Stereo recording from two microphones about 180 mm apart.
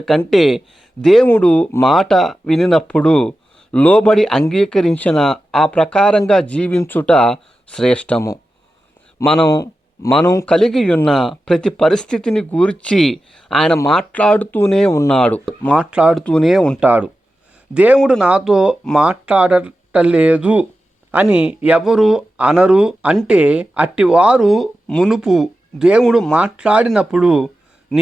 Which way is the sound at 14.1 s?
5° left (ahead or behind).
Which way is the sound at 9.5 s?
20° left (ahead or behind).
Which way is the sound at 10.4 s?
5° left (ahead or behind).